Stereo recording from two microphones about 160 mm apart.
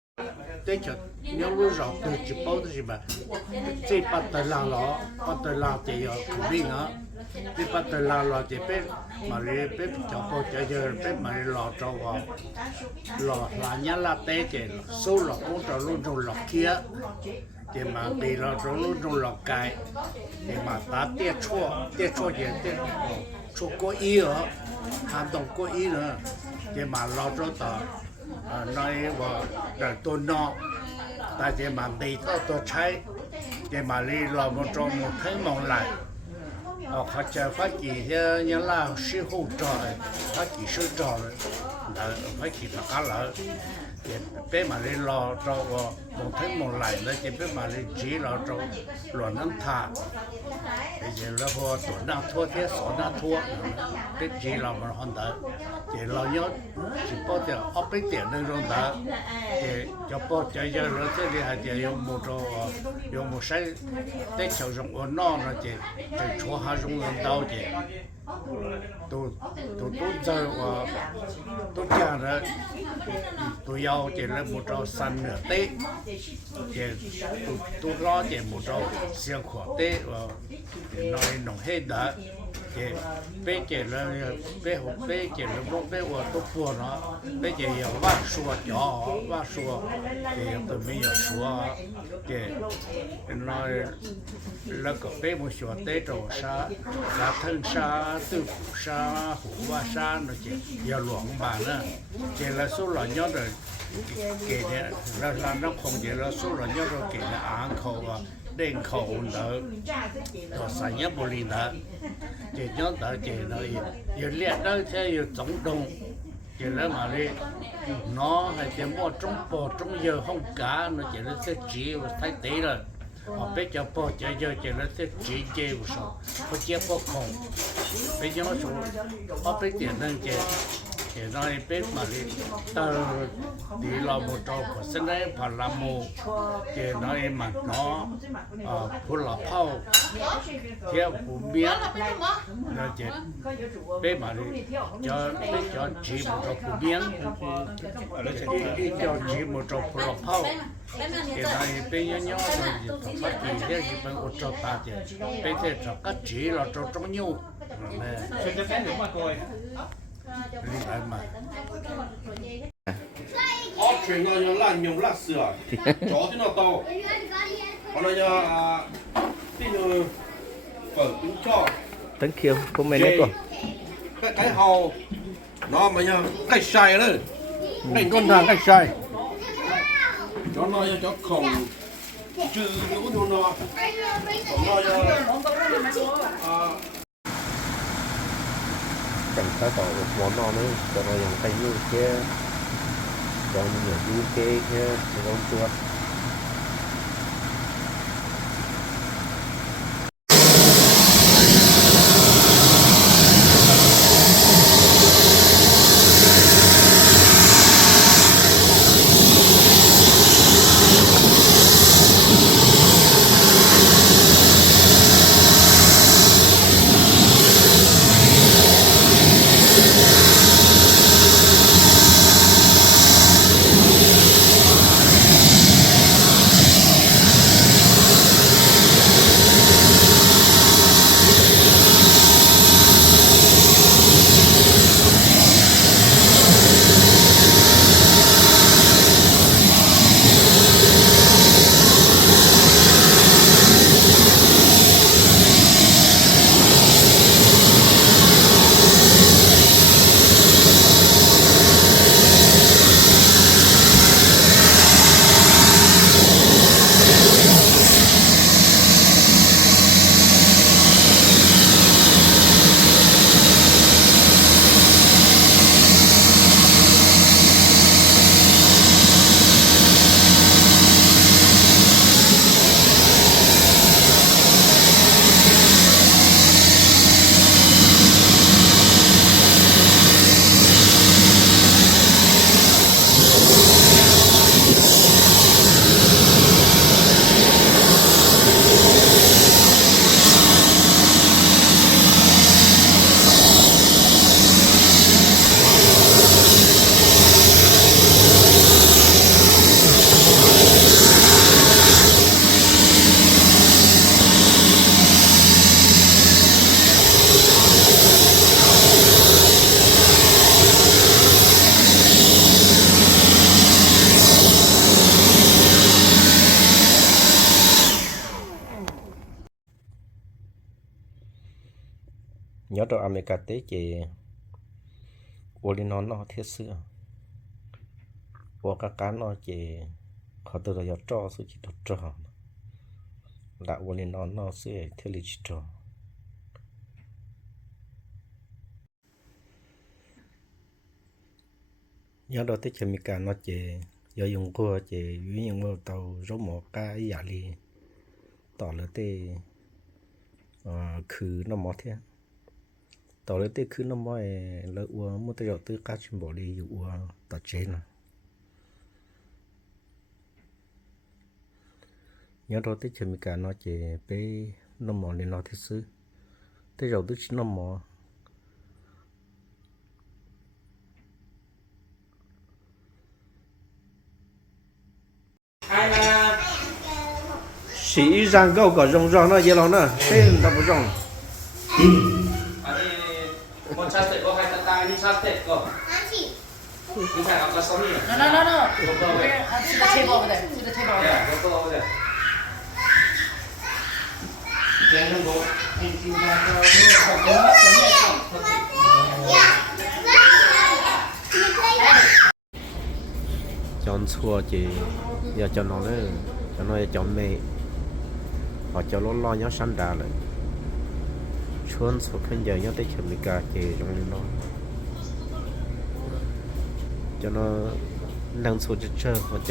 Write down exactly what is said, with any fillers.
对着牛肉肉对着包的是吧？这把的拉了，把的拉的要苦命啊！这把的拉了的被马里被叫包叫叫被马里拉着啊，拉拉伢拉带的，手拉工作路中拉kia，的嘛被拉着路中拉盖，的嘛打电错电错也电错过一哦，还动过一呢，的嘛拉着的。啊，那我的多闹，大家嘛没到多拆，的嘛里老么中么太忙来，哦，或者发几些人啦时候找，发几手找了，那发几他干了，也别嘛里老找我么太忙来，那就别嘛里只老找乱能他，而且然后多那拖天少那拖，别只老么看到。để lo nhớ chỉ bao giờ ấp cái tiền này rồi đó để cho bao giờ giờ nó sẽ đi hay để dùng một chỗ dùng một cái để sử dụng ở nó là để để cho hai dùng làm đâu để tôi tôi tôi giờ tôi chờ rồi tôi yêu để là một chỗ sân nửa tết để tôi tôi lo để một chỗ siêu khỏe tết và nói nông hết đó để bây giờ là bây bây giờ là lúc bây giờ tôi phù nó bây giờ giờ vắt sủa nhỏ vắt sủa để tôi mới giờ sủa để nói là có bây một sủa tết rồi sa sa thân sa từ sa hủ và sa nó chỉ giờ luồng bà nữa chỉ là số là nhớ rồi kể này là là nó không chỉ là số là nhớ rồi kể là ăn khẩu và đen khẩu nữa rồi sản nhất bồ lì nữa chỉ nhớ tới chỉ là giờ liệt đó theo giờ tổng đồng chỉ là mà đi nó hay chỉ mua trong bò trong giờ không cả nó chỉ là cái chỉ và thay tế rồi họ biết cho bò chỉ giờ chỉ là cái chỉ chế của số có chế bò không bây giờ nó số họ biết tiền năng chế thì nói biết mà đi tờ đi làm một trò của sinh đấy phải làm một thì nói mà nó phụ là phao theo phụ miếng nó chỉ biết mà đi cho biết cho chỉ một trò phụ miếng đi cho chỉ một trò phụ là phao thì nói biết nhau nhau rồi phát triển theo gì bằng một trò ta thì biết thế cho các chỉ là trò trong nhau nên cho cái nữa mà coi họ chuyển nó như là nhiều là sữa, chó thì nó to, còn nó như tí như phở cũng cho. Tấn kiều, không mấy nữa cái cái hàu nó mà như cái xài đấy, cái con thằng cái xài, chó nó như chó khổng trừ những con nó, nó như cảnh sát tàu món nó nữa cho nó yang tay như kia cho nhiều như kia kia thì không chua nhớ đồ America tế chỉ Olino nó thiết xưa và các cá nó chỉ họ từ đó cho sự chỉ được cho là Olino nó sẽ thiết lý cho nhớ đồ tế chỉ America nó chỉ do dùng qua chỉ với những mô tàu giống một cái giả li tỏ là tê khứ nó mót thế tàu lấy tê khứ nó mói là ua mua tê tư cá chim bò đi dụ ua tạt trên nhớ đó tê chemi cả nó chỉ bé nó mò nên nó thiết sư tê dầu tê nó mò sĩ rằng câu có rong rong nó dễ lắm nè thế nó có rong một chai tết có hai tay đi chai tết có đi phải làm cái sống gì no no no no to the table over there to the table over there go over there then nó go in in ra chọn xua chị giờ cho nó đấy cho nó chọn mẹ họ cho nó lo nhớ sẵn ra lại chuồn số khăn giờ nhớ tới chấm đi cả chị trong nó cho nó năng số chơi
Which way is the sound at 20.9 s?
Centre (ahead or behind).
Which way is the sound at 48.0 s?
Centre (ahead or behind).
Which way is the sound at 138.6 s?
5° left (ahead or behind).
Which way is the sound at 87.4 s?
5° left (ahead or behind).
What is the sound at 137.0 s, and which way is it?
A man's voice, 5° left (ahead or behind).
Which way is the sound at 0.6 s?
5° left (ahead or behind).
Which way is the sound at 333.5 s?
5° left (ahead or behind).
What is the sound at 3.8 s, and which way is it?
A man's voice, 5° left (ahead or behind).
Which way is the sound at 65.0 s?
5° left (ahead or behind).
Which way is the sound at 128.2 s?
5° left (ahead or behind).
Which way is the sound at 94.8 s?
5° left (ahead or behind).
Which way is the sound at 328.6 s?
5° left (ahead or behind).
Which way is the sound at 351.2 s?
10° left (ahead or behind).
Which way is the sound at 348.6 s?
15° left (ahead or behind).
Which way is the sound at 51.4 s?
Centre (ahead or behind).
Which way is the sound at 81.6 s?
5° left (ahead or behind).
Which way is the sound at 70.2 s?
5° left (ahead or behind).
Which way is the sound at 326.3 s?
5° left (ahead or behind).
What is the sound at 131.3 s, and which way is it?
A man's voice, 5° left (ahead or behind).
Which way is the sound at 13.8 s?
5° left (ahead or behind).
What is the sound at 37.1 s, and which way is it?
Speech, 5° left (ahead or behind).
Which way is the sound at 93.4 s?
10° left (ahead or behind).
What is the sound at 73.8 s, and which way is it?
Speech, 5° left (ahead or behind).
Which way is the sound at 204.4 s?
20° right (ahead or behind).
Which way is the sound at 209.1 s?
40° right (ahead or behind).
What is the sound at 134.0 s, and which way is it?
A man's voice, 5° left (ahead or behind).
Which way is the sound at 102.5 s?
5° left (ahead or behind).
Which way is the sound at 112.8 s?
5° left (ahead or behind).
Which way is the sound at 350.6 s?
5° left (ahead or behind).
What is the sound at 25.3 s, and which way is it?
Speech, centre (ahead or behind).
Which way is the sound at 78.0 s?
Centre (ahead or behind).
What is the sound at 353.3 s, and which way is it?
Speech, 10° left (ahead or behind).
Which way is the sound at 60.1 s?
5° left (ahead or behind).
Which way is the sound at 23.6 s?
Centre (ahead or behind).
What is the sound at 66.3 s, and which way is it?
Speech, 5° left (ahead or behind).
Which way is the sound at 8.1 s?
5° left (ahead or behind).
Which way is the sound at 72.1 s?
5° left (ahead or behind).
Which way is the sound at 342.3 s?
5° left (ahead or behind).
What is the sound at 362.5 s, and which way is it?
Speech, 20° left (ahead or behind).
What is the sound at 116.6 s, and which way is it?
A man's voice, 10° left (ahead or behind).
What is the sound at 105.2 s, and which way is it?
Speech, 5° left (ahead or behind).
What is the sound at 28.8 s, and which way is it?
Speech, 5° left (ahead or behind).